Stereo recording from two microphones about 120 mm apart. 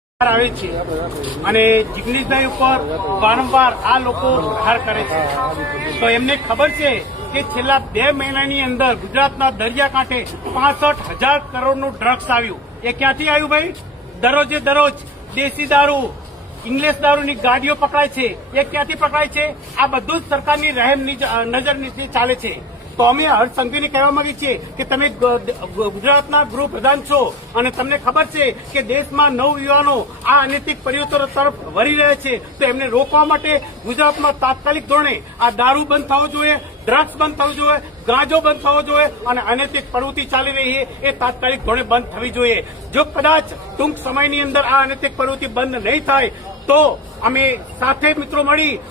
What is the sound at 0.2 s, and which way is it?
A man's voice, 15° right (ahead or behind).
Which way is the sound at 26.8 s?
20° right (ahead or behind).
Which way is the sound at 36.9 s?
15° right (ahead or behind).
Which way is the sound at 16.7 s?
15° right (ahead or behind).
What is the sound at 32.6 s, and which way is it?
A man's voice, 20° right (ahead or behind).